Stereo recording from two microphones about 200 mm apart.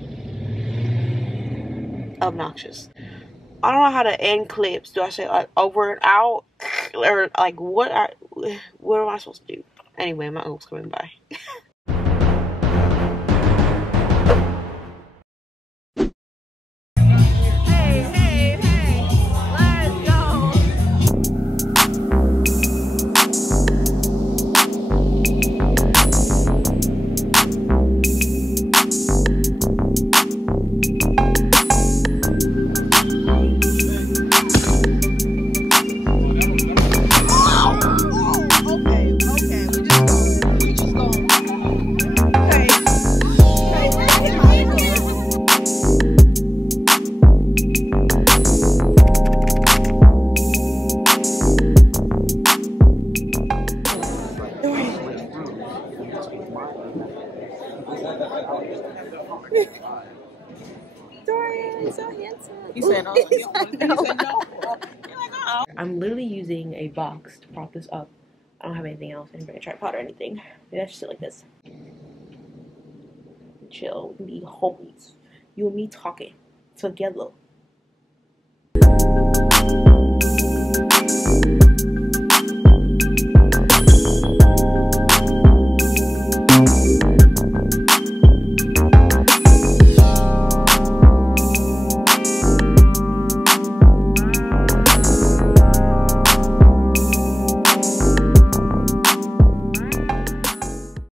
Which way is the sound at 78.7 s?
Centre (ahead or behind).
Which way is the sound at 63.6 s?
10° right (ahead or behind).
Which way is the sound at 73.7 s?
Centre (ahead or behind).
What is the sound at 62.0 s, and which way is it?
Speech, 50° right (ahead or behind).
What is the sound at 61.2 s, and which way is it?
Cat, 45° right (ahead or behind).